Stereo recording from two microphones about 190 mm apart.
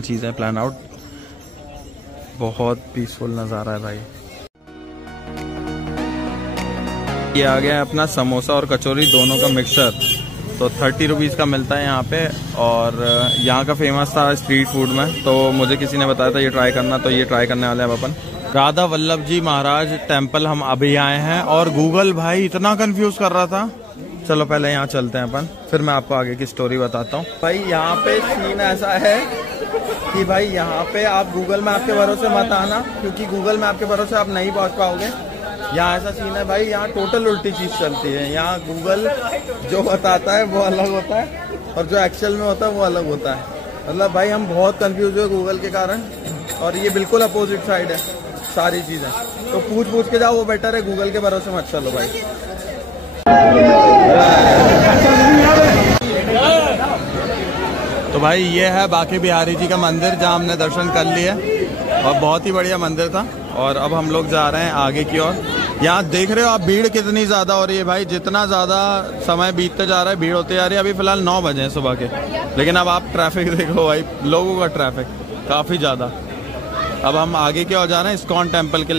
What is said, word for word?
चीज़ें plan out, बहुत peaceful नज़ारा है भाई। ये आ गया अपना समोसा और कचौरी दोनों का मिक्सचर, तो थर्टी रुपीज़ का मिलता है यहाँ पे। और यहाँ का फेमस था स्ट्रीट फूड में, तो मुझे किसी ने बताया था ये ट्राई करना, तो ये ट्राई करने वाले हैं अपन। राधा वल्लभ जी महाराज टेम्पल हम अभी आए हैं, और गूगल भाई इतना कंफ्यूज कर रहा था। चलो पहले यहाँ चलते हैं अपन, फिर मैं आपको आगे की स्टोरी बताता हूँ। भाई यहाँ पे सीन ऐसा है कि भाई यहाँ पे आप गूगल मैप के भरोसे मत आना, क्योंकि गूगल मैप के भरोसे आप नहीं पहुँच पाओगे। यहाँ ऐसा सीन है भाई, यहाँ टोटल उल्टी चीज चलती है। यहाँ गूगल जो बताता है वो अलग होता है, और जो एक्चुअल में होता है वो अलग होता है। मतलब भाई हम बहुत कंफ्यूज हुए गूगल के कारण, और ये बिल्कुल अपोजिट साइड है सारी चीजें। तो पूछ पूछ के जाओ, वो बेटर है, गूगल के भरोसे मत चलो भाई। तो भाई ये है बांके बिहारी जी का मंदिर, जहाँ हमने दर्शन कर लिए, और बहुत ही बढ़िया मंदिर था। और अब हम लोग जा रहे हैं आगे की ओर। यहाँ देख रहे हो आप भीड़ कितनी ज्यादा हो रही है भाई, जितना ज्यादा समय बीतते जा रहा है भीड़ होती जा रही है। अभी फिलहाल नौ बजे हैं सुबह के, लेकिन अब आप ट्रैफिक देखो भाई, लोगों का ट्रैफिक काफी ज्यादा। अब हम आगे की ओर जा रहे हैं इस्कॉन टेम्पल के लिए।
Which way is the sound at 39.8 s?
15° left (ahead or behind).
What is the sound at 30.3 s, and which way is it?
A man's voice, 10° left (ahead or behind).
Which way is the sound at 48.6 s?
20° left (ahead or behind).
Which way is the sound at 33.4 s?
15° left (ahead or behind).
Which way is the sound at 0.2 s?
10° right (ahead or behind).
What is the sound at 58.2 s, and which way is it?
Speech, centre (ahead or behind).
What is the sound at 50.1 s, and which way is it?
A man's voice, 15° left (ahead or behind).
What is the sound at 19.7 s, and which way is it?
A man's voice, 5° left (ahead or behind).